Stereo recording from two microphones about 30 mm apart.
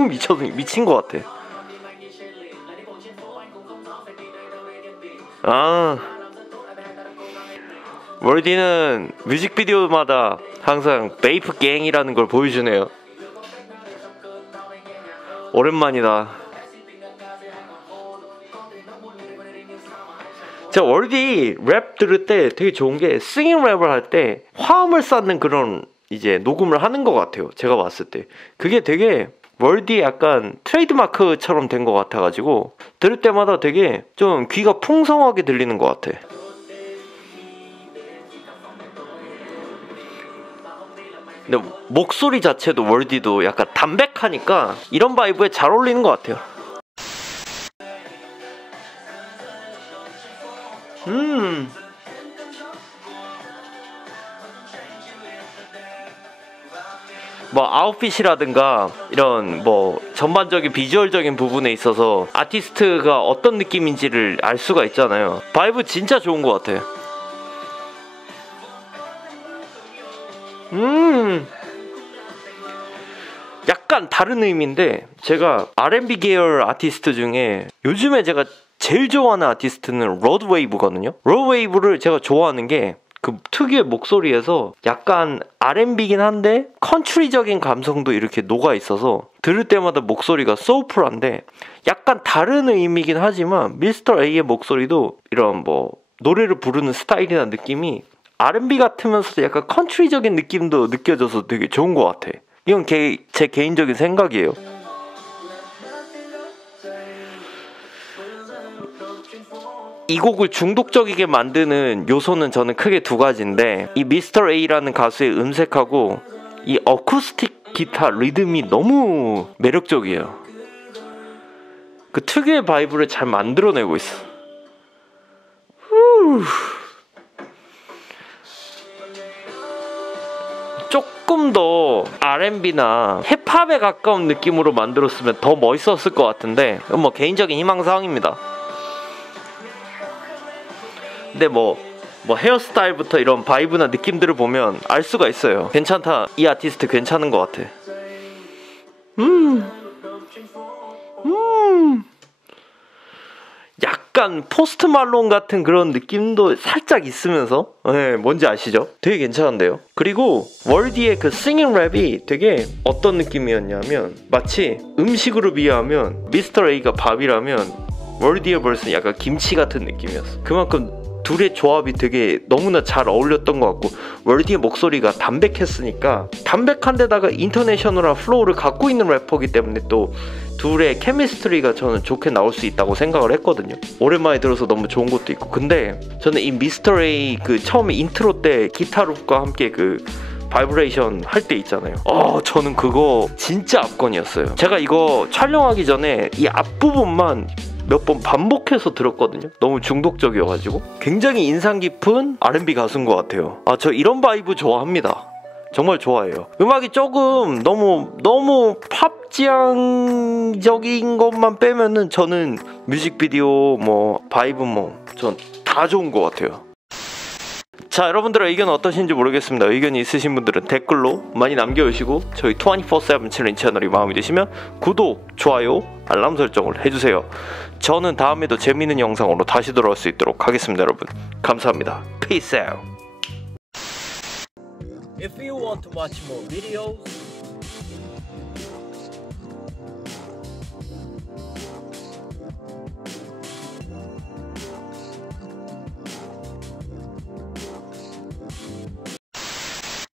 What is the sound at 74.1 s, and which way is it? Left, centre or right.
Speech, centre.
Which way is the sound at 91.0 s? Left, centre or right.
Centre.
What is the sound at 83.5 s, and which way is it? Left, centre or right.
Speech, centre.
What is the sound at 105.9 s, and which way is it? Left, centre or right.
Music, centre.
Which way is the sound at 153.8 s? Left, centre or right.
Centre.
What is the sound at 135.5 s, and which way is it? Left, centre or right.
Speech, centre.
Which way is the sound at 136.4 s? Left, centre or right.
Centre.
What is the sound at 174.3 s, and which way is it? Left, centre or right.
Speech, centre.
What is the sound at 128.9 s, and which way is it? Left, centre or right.
Music, centre.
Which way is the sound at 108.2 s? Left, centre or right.
Centre.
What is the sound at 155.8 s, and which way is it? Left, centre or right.
Speech, left.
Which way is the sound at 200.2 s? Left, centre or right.
Centre.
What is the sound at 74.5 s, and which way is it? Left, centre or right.
Speech, centre.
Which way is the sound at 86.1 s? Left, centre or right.
Centre.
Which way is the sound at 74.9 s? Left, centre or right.
Centre.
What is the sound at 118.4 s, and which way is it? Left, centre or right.
Speech, centre.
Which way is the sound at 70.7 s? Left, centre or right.
Left.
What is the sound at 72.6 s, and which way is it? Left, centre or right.
Music, centre.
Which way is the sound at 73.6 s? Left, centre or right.
Centre.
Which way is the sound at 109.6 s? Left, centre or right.
Centre.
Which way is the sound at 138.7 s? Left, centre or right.
Centre.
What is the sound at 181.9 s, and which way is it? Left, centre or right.
Speech, centre.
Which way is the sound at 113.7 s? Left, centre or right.
Centre.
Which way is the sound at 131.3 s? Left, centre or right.
Centre.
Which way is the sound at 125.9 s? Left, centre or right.
Centre.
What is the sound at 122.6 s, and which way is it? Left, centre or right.
Speech, centre.